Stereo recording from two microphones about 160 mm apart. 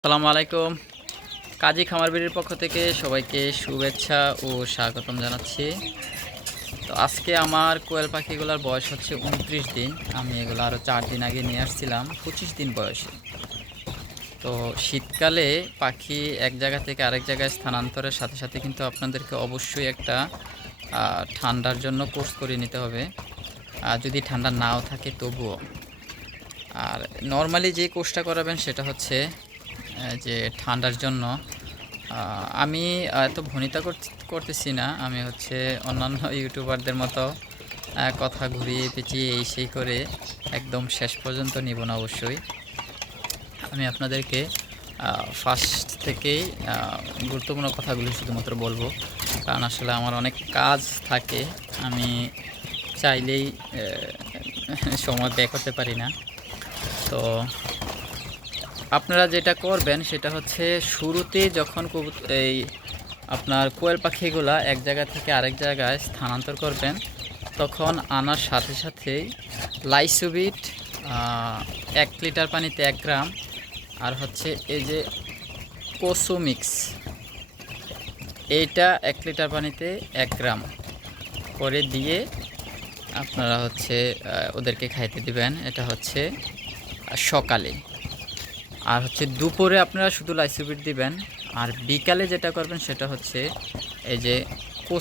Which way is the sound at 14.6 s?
5° right (ahead or behind).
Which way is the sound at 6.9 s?
5° left (ahead or behind).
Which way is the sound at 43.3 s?
Centre (ahead or behind).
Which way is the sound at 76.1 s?
Centre (ahead or behind).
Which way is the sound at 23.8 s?
5° right (ahead or behind).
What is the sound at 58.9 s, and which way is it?
Speech, 10° left (ahead or behind).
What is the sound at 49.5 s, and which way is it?
Speech, centre (ahead or behind).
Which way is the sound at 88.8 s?
10° left (ahead or behind).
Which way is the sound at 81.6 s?
5° left (ahead or behind).